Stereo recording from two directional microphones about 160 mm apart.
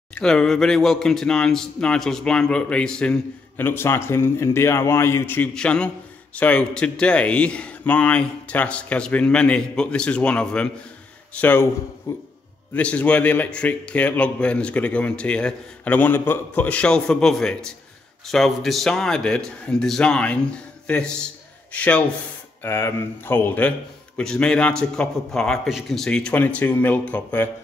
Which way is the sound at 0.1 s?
5° left (ahead or behind).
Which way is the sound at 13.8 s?
10° left (ahead or behind).